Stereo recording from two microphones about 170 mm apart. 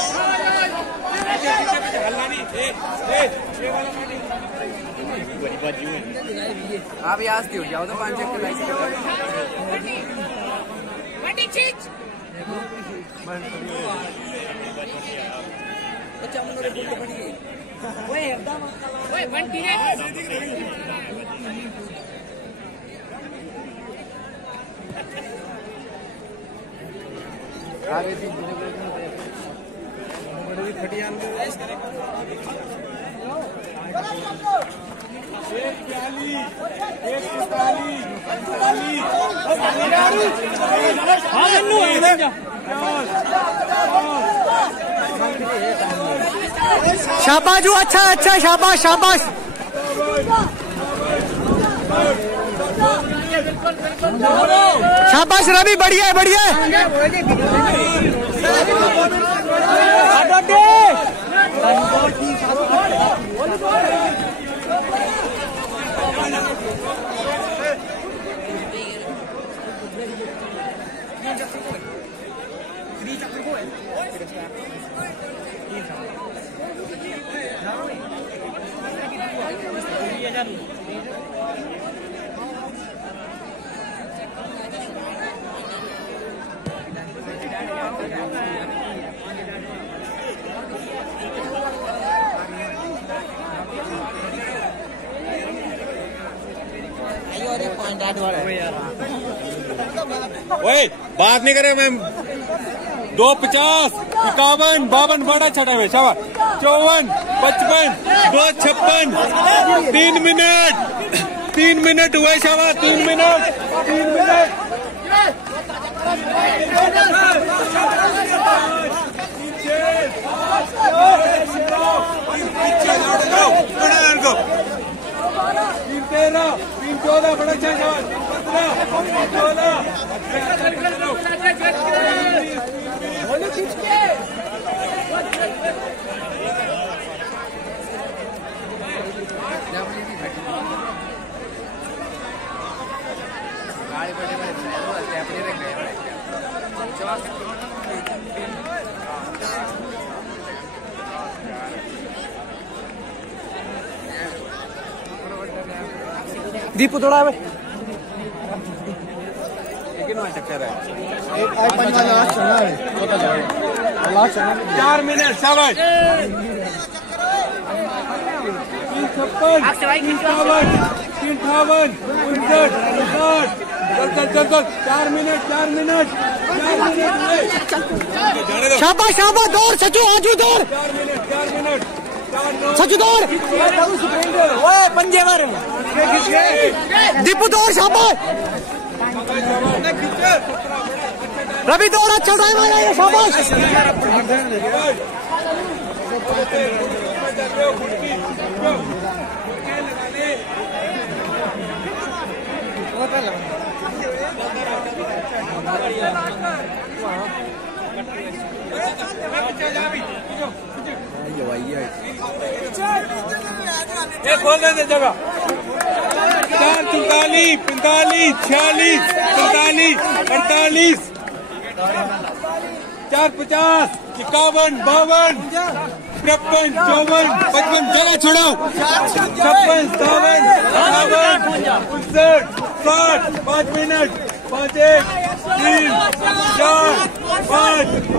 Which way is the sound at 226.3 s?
40° left (ahead or behind).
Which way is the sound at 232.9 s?
20° left (ahead or behind).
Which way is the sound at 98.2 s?
55° right (ahead or behind).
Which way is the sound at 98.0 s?
35° right (ahead or behind).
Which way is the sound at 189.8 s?
75° right (ahead or behind).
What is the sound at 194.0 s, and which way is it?
Speech, 60° left (ahead or behind).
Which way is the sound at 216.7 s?
45° left (ahead or behind).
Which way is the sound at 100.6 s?
40° right (ahead or behind).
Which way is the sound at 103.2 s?
35° right (ahead or behind).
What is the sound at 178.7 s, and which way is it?
Speech, 10° right (ahead or behind).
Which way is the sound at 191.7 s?
10° right (ahead or behind).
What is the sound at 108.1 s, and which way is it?
A man's voice, 60° right (ahead or behind).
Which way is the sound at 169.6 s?
10° right (ahead or behind).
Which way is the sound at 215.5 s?
10° right (ahead or behind).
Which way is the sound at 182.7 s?
30° right (ahead or behind).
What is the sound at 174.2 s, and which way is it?
Speech, 30° left (ahead or behind).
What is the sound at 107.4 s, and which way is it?
A man's voice, 40° right (ahead or behind).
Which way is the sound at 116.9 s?
70° right (ahead or behind).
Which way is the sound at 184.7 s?
30° left (ahead or behind).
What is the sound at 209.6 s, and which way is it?
Speech, 70° right (ahead or behind).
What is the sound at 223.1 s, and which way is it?
A man's voice, 35° left (ahead or behind).